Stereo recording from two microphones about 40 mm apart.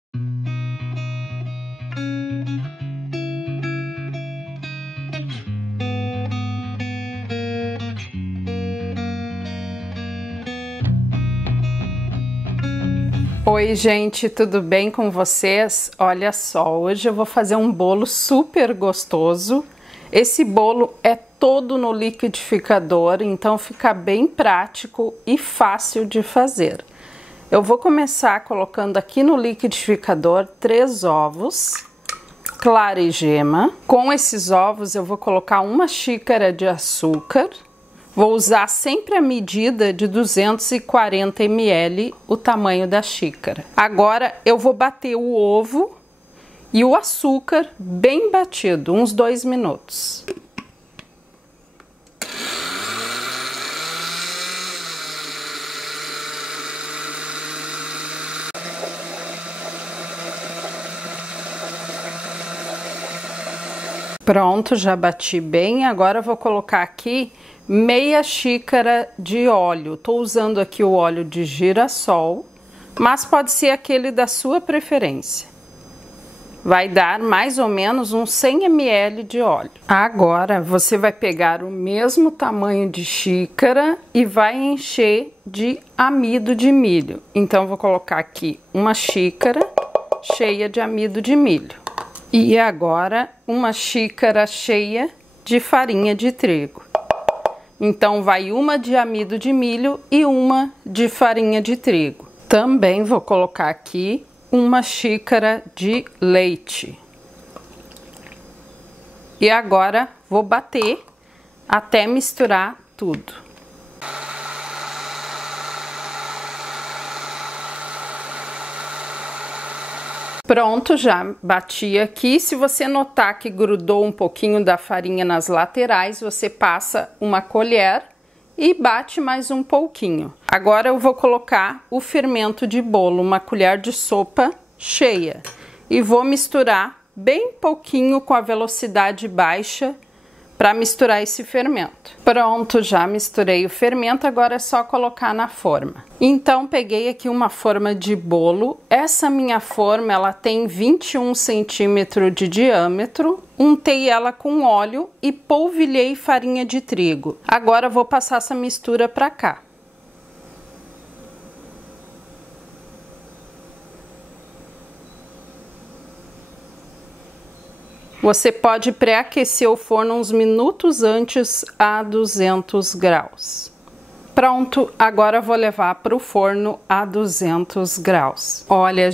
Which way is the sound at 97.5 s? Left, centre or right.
Centre.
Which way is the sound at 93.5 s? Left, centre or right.
Centre.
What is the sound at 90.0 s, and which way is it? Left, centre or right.
Speech, centre.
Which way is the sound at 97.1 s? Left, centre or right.
Centre.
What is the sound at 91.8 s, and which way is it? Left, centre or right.
Speech, right.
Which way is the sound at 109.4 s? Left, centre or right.
Centre.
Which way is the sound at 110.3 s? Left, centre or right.
Centre.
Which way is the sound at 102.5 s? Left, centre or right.
Right.